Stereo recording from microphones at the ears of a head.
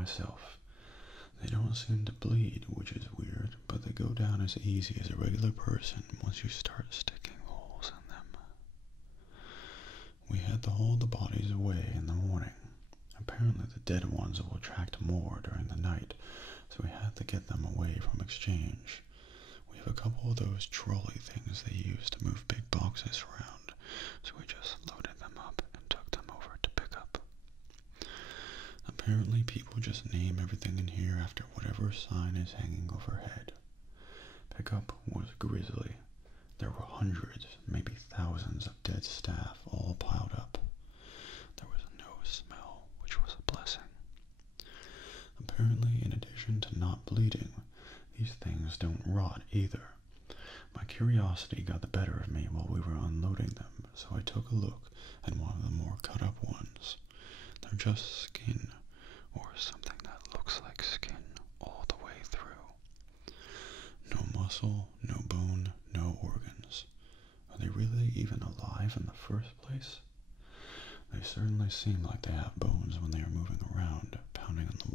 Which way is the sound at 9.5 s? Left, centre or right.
Left.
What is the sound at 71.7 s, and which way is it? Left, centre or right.
Speech, left.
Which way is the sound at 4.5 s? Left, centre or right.
Left.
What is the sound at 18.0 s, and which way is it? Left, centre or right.
Speech, right.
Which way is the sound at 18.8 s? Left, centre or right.
Right.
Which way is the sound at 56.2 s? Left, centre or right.
Right.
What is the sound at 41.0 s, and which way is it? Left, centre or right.
Whispering, left.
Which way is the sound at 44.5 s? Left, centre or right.
Left.